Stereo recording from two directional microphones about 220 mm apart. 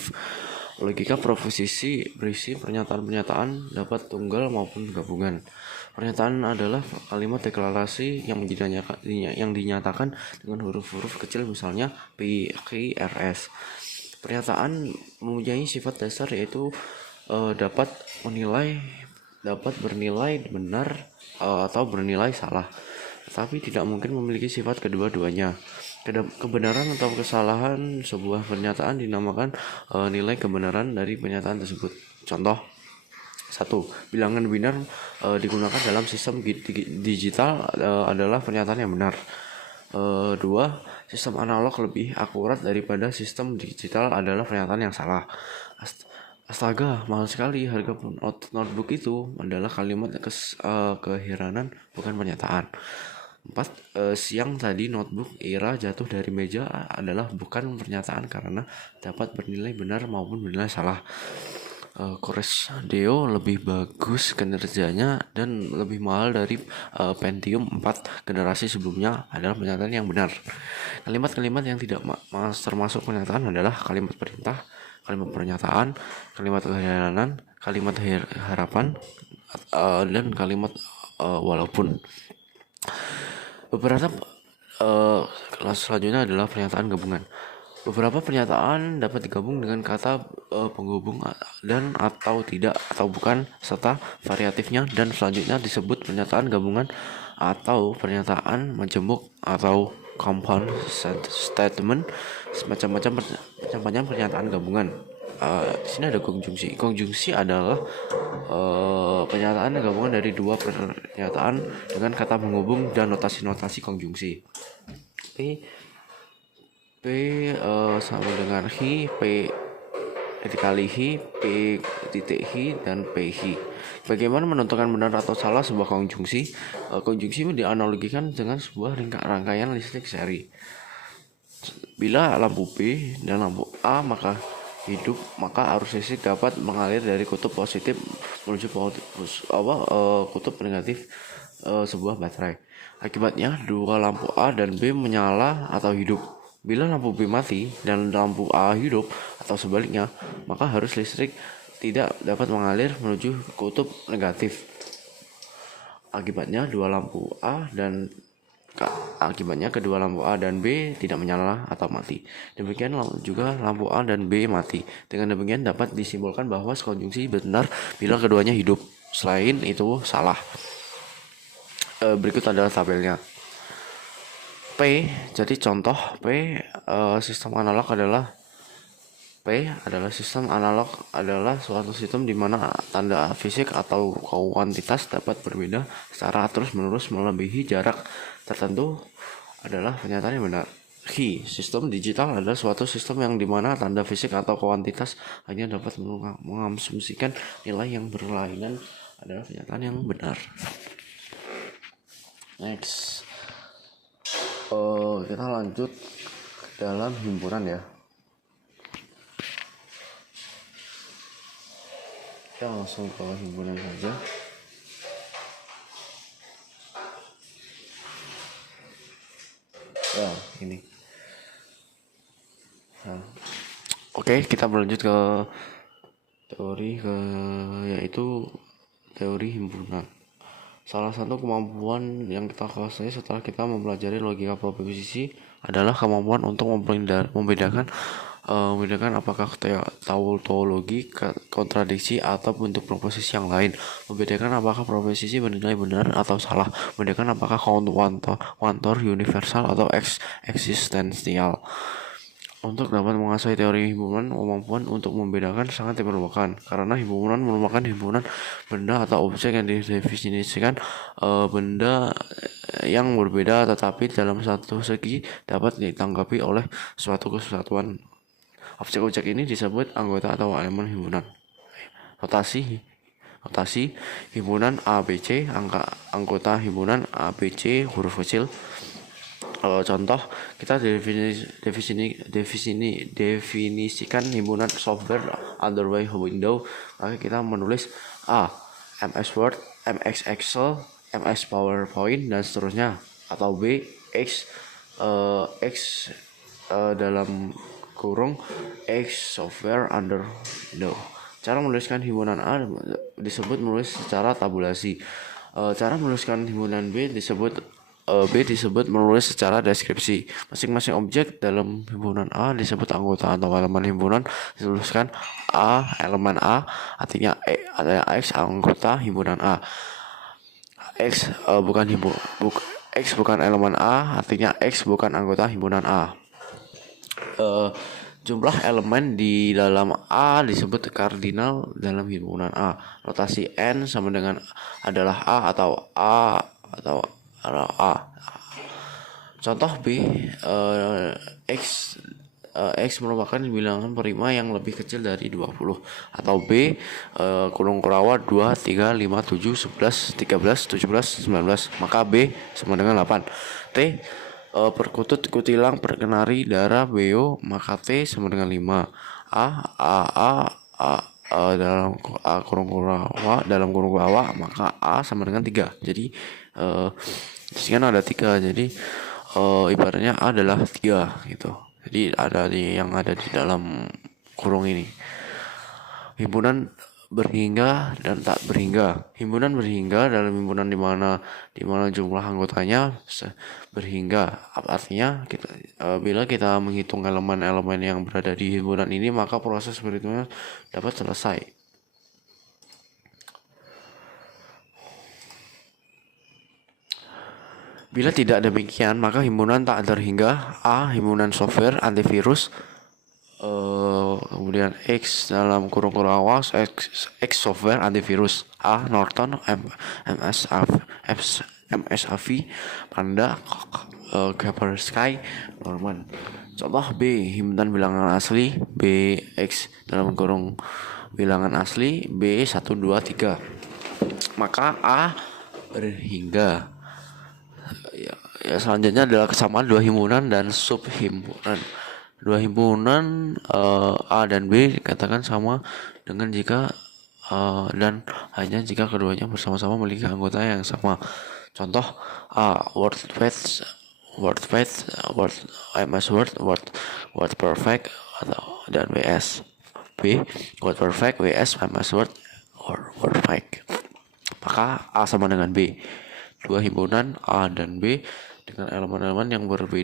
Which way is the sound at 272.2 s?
50° right (ahead or behind).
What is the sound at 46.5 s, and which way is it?
Speech, 45° right (ahead or behind).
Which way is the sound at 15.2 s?
35° right (ahead or behind).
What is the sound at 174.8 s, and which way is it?
Speech, 45° right (ahead or behind).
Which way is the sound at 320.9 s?
45° right (ahead or behind).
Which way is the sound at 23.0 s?
40° right (ahead or behind).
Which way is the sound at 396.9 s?
45° right (ahead or behind).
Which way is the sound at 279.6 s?
50° right (ahead or behind).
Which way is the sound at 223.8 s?
45° right (ahead or behind).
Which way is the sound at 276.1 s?
50° right (ahead or behind).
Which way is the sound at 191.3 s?
25° right (ahead or behind).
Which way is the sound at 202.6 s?
25° right (ahead or behind).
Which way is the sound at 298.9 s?
45° right (ahead or behind).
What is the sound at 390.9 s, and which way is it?
Speech, 45° right (ahead or behind).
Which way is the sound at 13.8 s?
40° right (ahead or behind).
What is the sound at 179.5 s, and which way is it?
Speech, 50° right (ahead or behind).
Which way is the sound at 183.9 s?
45° right (ahead or behind).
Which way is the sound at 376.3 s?
50° right (ahead or behind).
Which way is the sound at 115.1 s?
45° right (ahead or behind).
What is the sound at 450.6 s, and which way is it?
Speech, 50° right (ahead or behind).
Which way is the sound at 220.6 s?
35° right (ahead or behind).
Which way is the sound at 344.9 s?
50° right (ahead or behind).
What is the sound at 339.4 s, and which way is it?
Speech, 40° right (ahead or behind).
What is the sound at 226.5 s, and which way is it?
Mantra, 35° right (ahead or behind).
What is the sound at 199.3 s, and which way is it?
Speech, 45° right (ahead or behind).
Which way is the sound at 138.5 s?
40° right (ahead or behind).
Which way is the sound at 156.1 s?
40° right (ahead or behind).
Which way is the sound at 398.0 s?
45° right (ahead or behind).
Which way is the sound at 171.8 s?
45° right (ahead or behind).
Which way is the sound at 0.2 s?
40° right (ahead or behind).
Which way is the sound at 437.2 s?
50° right (ahead or behind).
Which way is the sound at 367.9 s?
50° right (ahead or behind).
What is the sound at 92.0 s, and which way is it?
Speech, 50° right (ahead or behind).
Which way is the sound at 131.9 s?
45° right (ahead or behind).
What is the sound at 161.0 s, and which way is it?
Speech, 45° right (ahead or behind).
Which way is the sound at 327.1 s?
35° right (ahead or behind).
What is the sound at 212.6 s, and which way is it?
Mantra, 35° right (ahead or behind).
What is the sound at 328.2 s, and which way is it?
Speech, 40° right (ahead or behind).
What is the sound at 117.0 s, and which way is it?
Speech, 45° right (ahead or behind).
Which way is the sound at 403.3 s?
35° right (ahead or behind).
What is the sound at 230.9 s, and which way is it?
Speech, 35° right (ahead or behind).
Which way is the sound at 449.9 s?
50° right (ahead or behind).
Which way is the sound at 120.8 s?
45° right (ahead or behind).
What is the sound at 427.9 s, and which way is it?
Speech, 45° right (ahead or behind).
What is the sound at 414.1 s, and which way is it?
Speech, 35° right (ahead or behind).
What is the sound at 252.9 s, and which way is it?
Speech, 50° right (ahead or behind).